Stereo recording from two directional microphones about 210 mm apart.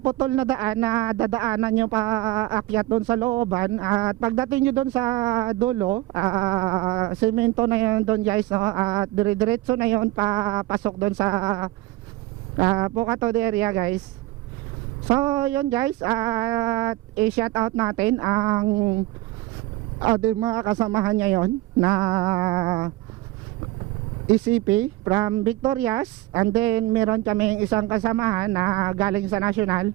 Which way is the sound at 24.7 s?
15° right (ahead or behind).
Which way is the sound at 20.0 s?
15° right (ahead or behind).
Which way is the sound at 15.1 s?
15° right (ahead or behind).